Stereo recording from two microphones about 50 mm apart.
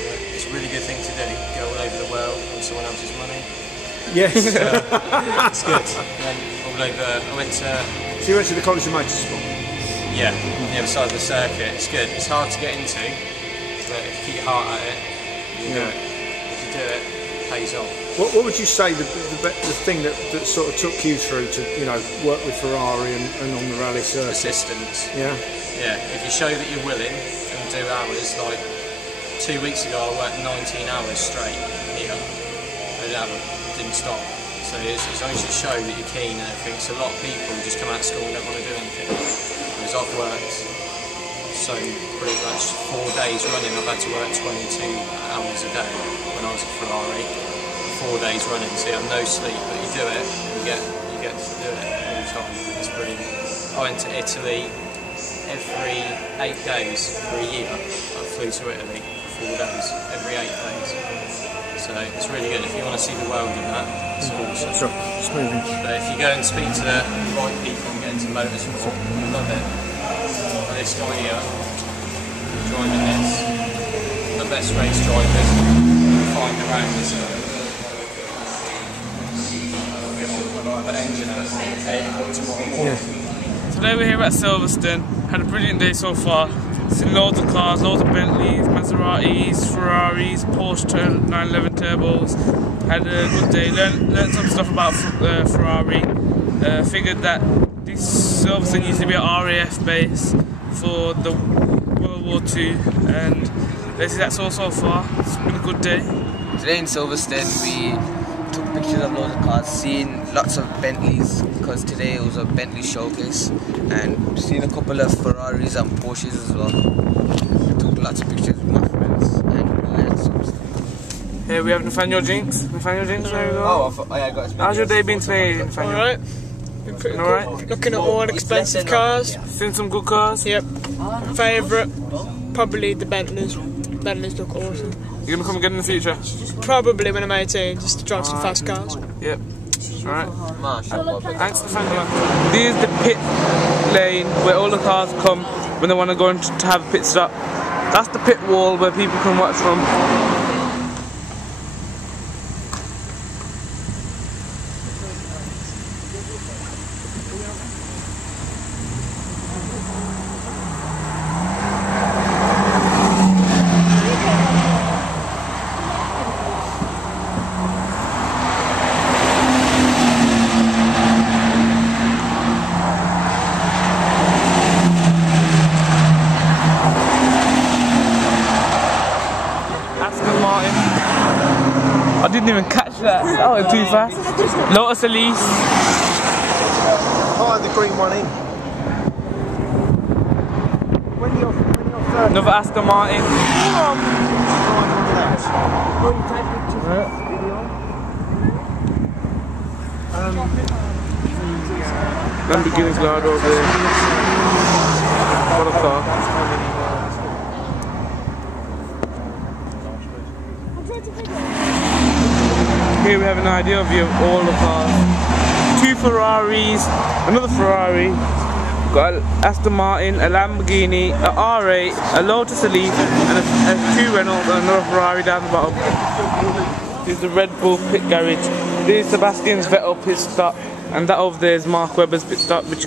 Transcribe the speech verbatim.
It's a really good thing to do, go all over the world with someone else's money. Yes. It's, uh, it's good. And all over, I went to... So you went to the College of Motorsport? Yeah, on the other side of the circuit. It's good. It's hard to get into, but if you keep your heart at it, you can yeah. do it. If you do it, it pays off. What, what would you say the, the, the thing that, that sort of took you through to, you know, work with Ferrari and, and on the rally circuit? Persistence. Yeah? Yeah, if you show that you're willing and do hours, like two weeks ago I worked nineteen hours straight here, and I didn't stop. So it's, it's only to show that you're keen and everything. So a lot of people just come out of school and don't want to do anything. Whereas I've worked so pretty much four days running, I've had to work twenty-two hours a day when I was at Ferrari. Four days running, so you have no sleep, but you do it, you get you get to do it all the time. It's brilliant. I went to Italy every eight days for a year. I flew to Italy for four days, every eight days. So it's really good. If you want to see the world in that, it's awesome. Sure. It's moving. But if you go and speak to the right people and get into motorsport, you love it. But this guy here, driving this, the best race drivers, find around this guy. Yeah. Today we're here at Silverstone. Had a brilliant day so far. Seen loads of cars, loads of Bentleys, Maseratis, Ferraris, Porsche nine eleven turbos. Had a good day. Learned, learned some stuff about uh, Ferrari. Uh, figured that this Silverstone used to be an R A F base for the World War Two, and this is that's all so far. It's been a good day. Today in Silverstone we took pictures of loads of cars, seen lots of Bentleys because today it was a Bentley showcase, and seen a couple of Ferraris and Porsches as well. We took lots of pictures with my friends and learned some stuff. Here we have Nathaniel Jinks. Nathaniel Jinks, there we go. Oh, I thought, oh yeah, I got How's your day been today, Nathaniel? Alright. Been pretty All right. Cool. Looking at all expensive cars. Seen some good cars? Yep. Favourite, probably the Bentleys. Bentleys look awesome. You're going to come again in the future? Probably when I'm eighteen, just to drive some fast cars. Yep. Alright. Thanks, Nathaniel. This is the pit lane where all the cars come when they want to go in to have a pit stop. That's the pit wall where people can watch from. I didn't even catch that. That was too fast. Lotus Elise. Oh, the green one in. When you're, when you're third. Another Aston Martin. Lamborghini's guard over there. What a car. Here we have an idea view of all the cars. Two Ferraris, another Ferrari, got an Aston Martin, a Lamborghini, a R eight, a Lotus Elise, and a, a two Renault and another Ferrari down the bottom. This is the Red Bull pit garage. This is Sebastian Vettel pit stop, and that over there is Mark Webber's pit stop, which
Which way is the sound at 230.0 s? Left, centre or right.
Right.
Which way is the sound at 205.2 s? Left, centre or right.
Left.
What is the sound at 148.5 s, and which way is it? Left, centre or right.
Speech, right.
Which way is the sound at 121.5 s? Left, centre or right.
Left.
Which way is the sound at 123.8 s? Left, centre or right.
Right.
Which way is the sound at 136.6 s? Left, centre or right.
Centre.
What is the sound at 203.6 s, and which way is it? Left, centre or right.
Speech, centre.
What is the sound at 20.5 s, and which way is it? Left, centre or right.
Speech, left.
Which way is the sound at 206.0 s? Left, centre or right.
Left.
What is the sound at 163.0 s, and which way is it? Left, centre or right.
Vehicle, left.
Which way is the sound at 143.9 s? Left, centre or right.
Right.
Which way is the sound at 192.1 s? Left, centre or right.
Left.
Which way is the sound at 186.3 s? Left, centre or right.
Right.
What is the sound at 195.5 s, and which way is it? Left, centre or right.
Speech, right.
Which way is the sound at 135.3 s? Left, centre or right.
Left.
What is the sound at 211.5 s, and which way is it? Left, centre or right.
Vehicle, right.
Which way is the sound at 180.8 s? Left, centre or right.
Right.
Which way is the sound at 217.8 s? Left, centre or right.
Centre.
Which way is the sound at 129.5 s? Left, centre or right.
Left.